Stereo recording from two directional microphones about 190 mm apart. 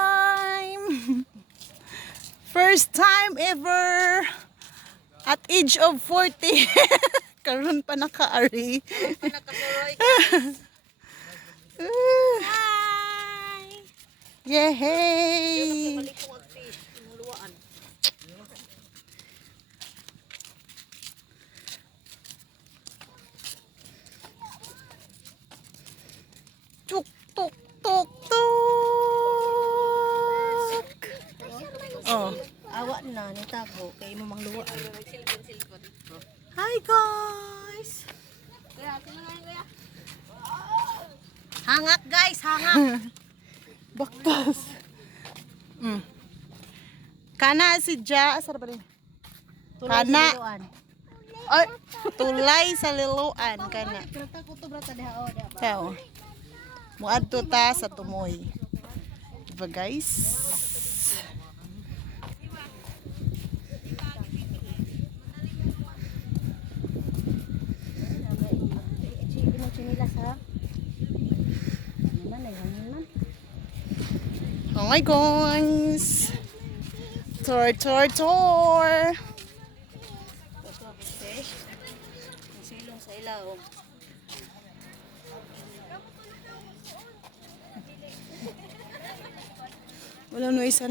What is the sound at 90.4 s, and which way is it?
Speech, 10° left (ahead or behind).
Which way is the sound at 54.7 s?
35° left (ahead or behind).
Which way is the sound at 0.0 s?
10° left (ahead or behind).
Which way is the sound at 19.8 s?
Centre (ahead or behind).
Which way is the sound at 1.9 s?
15° left (ahead or behind).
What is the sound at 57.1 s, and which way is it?
Speech, centre (ahead or behind).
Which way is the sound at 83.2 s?
30° right (ahead or behind).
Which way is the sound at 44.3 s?
25° left (ahead or behind).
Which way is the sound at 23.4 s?
10° right (ahead or behind).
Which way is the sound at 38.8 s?
25° right (ahead or behind).